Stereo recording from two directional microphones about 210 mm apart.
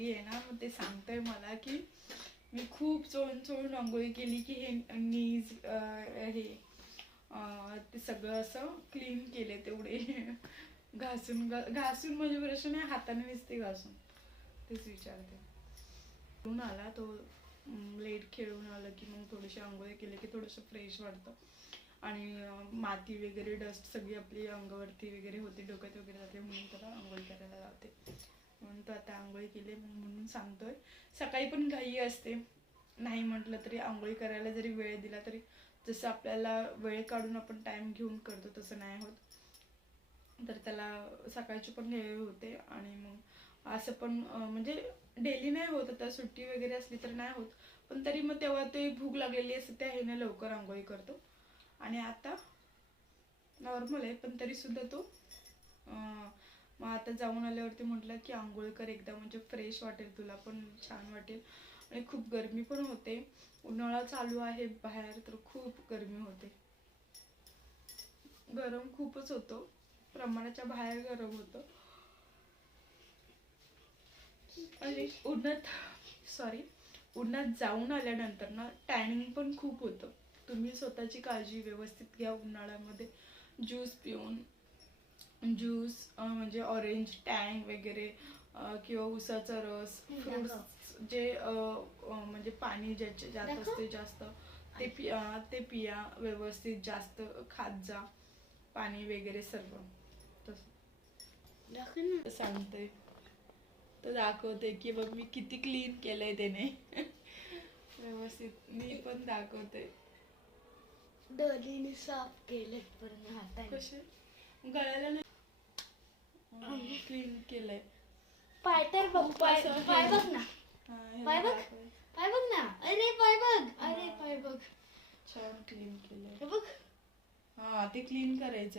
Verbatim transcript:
आहे ना, मग ते सांगतोय मला की मी खूप चोळून चोळून आंघोळी केली की हे नीज हे ते सगळं असं क्लीन केले, तेवढे घासून घासून म्हणजे प्रश्न नाही, हाताने नुसते घासून. तेच विचारते. खेळून आला तो, लेट खेळून आलं की मग थोडीशी आंघोळी केली की थोडंसं फ्रेश वाटतं आणि माती वगैरे डस्ट सगळी आपली अंगावरती वगैरे होती, डोक्यात वगैरे जाते, म्हणून त्याला आंघोळी करायला लावते. म्हणून तो आता आंघोळी केली म्हणून सांगतोय. सकाळी पण घाई असते, नाही म्हटलं तरी आंघोळी करायला जरी वेळ दिला तरी जसं आपल्याला वेळ काढून आपण टाइम घेऊन करतो तसं नाही होत. तर त्याला सकाळची पण वेळ होते आणि मग असं पण म्हणजे डेली नाही होत, आता सुट्टी वगैरे असली तर नाही होत, पण तरी मग तेव्हा ते भूक लागलेली असते त्या ह्याने लवकर आंघोळी करतो. आणि आता नॉर्मल आहे पण तरी सुद्धा तो मग आता जाऊन आल्यावरती म्हटलं की आंघोळ कर एकदा, म्हणजे फ्रेश वाटेल, तुला पण छान वाटेल. आणि खूप गरमी पण होते, उन्हाळा चालू आहे बाहेर तर खूप गरमी होते, गरम खूपच होतो, प्रमाणाच्या बाहेर गरम होतं. आणि उन्हात सॉरी उन्हात जाऊन आल्यानंतर ना टॅनिंग पण खूप होतं. तुम्ही स्वतःची काळजी व्यवस्थित घ्या. उन्हाळ्यामध्ये ज्यूस पिऊन, ज्यूस म्हणजे ऑरेंज टँग वगैरे किंवा उसाचा रस, फ्रुट्स जे म्हणजे पाणी ज्याचे जात असते जास्त ते पिया ते पिया व्यवस्थित, जास्त खात जा पाणी वगैरे सर्व. तसं सांगते तर दाखवते की बघ मी किती क्लीन केलंय त्याने व्यवस्थित. मी पण दाखवते डोलीने साफ केले पण हाताने कसे गळायला नाही क्लीन केलंय. पाय तर बघ, पाय पाय बघ ना, पाय बघ पाय बघ ना, अरे पाय बघ, अरे पाय बघ, छान क्लीन केलंय बघ. हा ते क्लीन करायचं.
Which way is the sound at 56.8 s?
5° right (ahead or behind).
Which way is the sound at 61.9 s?
5° right (ahead or behind).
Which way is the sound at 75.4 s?
5° right (ahead or behind).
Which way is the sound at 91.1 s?
10° right (ahead or behind).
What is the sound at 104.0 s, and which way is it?
A woman's voice, 35° right (ahead or behind).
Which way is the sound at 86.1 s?
10° right (ahead or behind).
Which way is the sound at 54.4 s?
5° right (ahead or behind).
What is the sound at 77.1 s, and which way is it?
A woman's voice, 5° right (ahead or behind).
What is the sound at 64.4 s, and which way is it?
A woman's voice, 10° right (ahead or behind).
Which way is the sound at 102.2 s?
35° right (ahead or behind).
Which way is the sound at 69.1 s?
5° right (ahead or behind).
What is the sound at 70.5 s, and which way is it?
A woman's voice, 5° right (ahead or behind).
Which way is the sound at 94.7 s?
10° right (ahead or behind).